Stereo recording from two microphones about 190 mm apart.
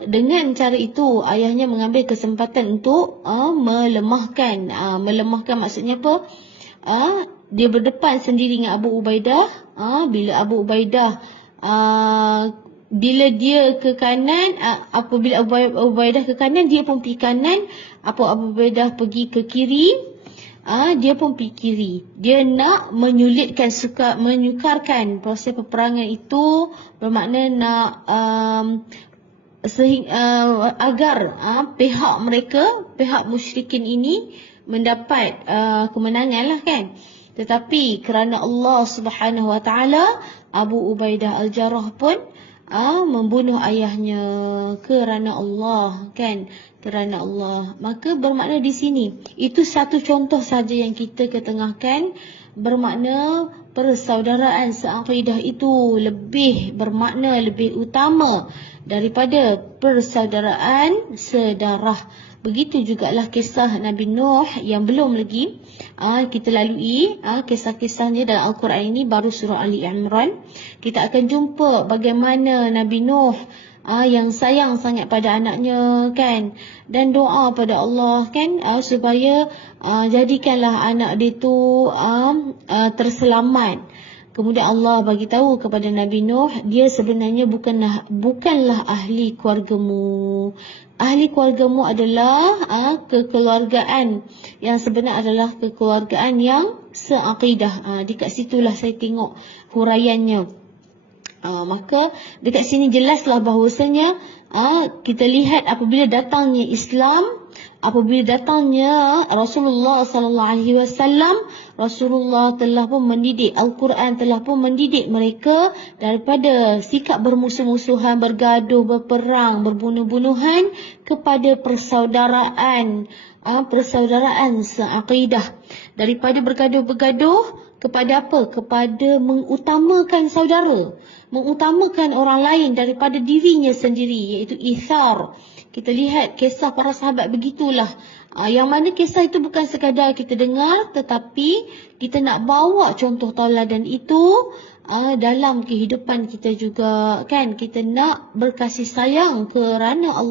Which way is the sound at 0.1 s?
40° right (ahead or behind).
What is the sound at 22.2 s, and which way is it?
A woman's voice, 40° right (ahead or behind).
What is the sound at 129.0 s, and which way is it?
A woman's voice, 40° right (ahead or behind).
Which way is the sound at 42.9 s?
40° right (ahead or behind).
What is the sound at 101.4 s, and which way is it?
A woman's voice, 40° right (ahead or behind).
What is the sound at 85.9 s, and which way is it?
A woman's voice, 35° right (ahead or behind).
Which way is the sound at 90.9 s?
35° right (ahead or behind).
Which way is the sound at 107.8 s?
40° right (ahead or behind).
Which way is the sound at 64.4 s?
40° right (ahead or behind).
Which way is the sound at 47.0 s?
40° right (ahead or behind).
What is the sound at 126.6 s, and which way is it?
Speech, 50° right (ahead or behind).